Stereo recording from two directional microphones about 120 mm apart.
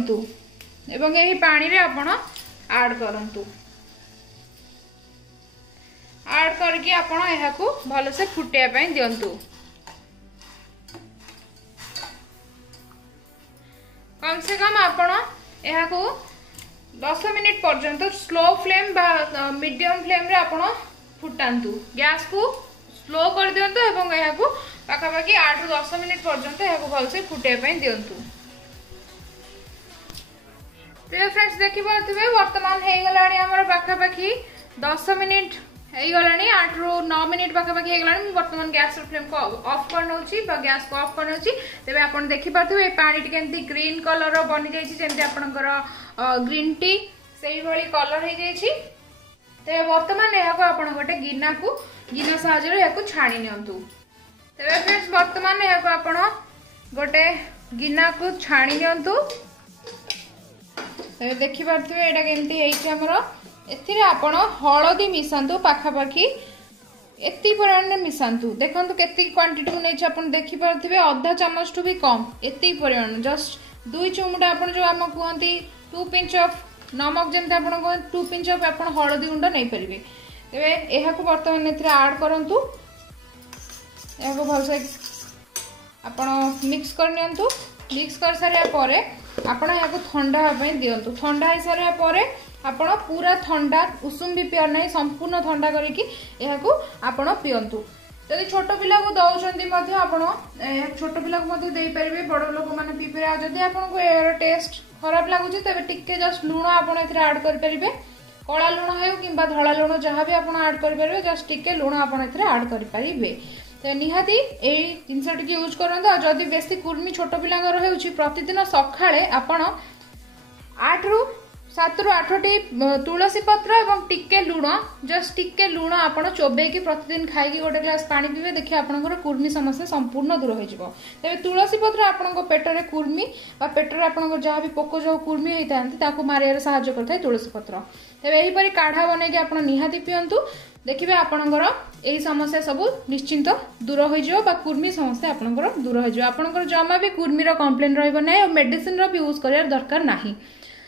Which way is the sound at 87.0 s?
55° right (ahead or behind).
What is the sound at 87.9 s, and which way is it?
A woman's voice, 40° right (ahead or behind).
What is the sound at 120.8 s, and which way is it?
A woman's voice, 25° right (ahead or behind).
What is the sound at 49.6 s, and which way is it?
A woman's voice, 25° right (ahead or behind).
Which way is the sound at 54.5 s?
15° right (ahead or behind).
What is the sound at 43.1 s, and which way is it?
A woman's voice, 25° right (ahead or behind).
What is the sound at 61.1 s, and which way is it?
Speech, 50° right (ahead or behind).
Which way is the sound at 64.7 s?
40° right (ahead or behind).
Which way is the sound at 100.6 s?
30° right (ahead or behind).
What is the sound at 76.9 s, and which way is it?
A woman's voice, 40° right (ahead or behind).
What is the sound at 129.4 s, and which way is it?
A woman's voice, 45° right (ahead or behind).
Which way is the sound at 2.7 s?
15° left (ahead or behind).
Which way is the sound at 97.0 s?
25° right (ahead or behind).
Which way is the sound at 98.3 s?
40° right (ahead or behind).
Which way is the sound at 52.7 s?
30° right (ahead or behind).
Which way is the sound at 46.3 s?
45° right (ahead or behind).